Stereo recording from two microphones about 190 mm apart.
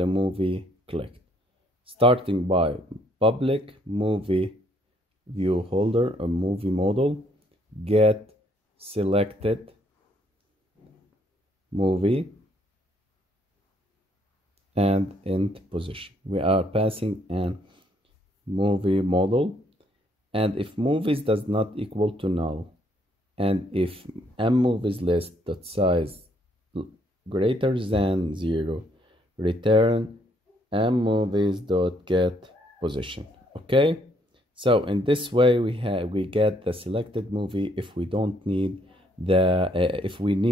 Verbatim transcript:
the movie clicked. Starting by public movie view holder or movie model, get selected movie and end position. We are passing an movie model, and if movies does not equal to null, and if mmovies list dot size greater than zero, return mmovies dot get position. Okay, so in this way we have we get the selected movie if we don't need the uh, if we need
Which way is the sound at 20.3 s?
30° right (ahead or behind).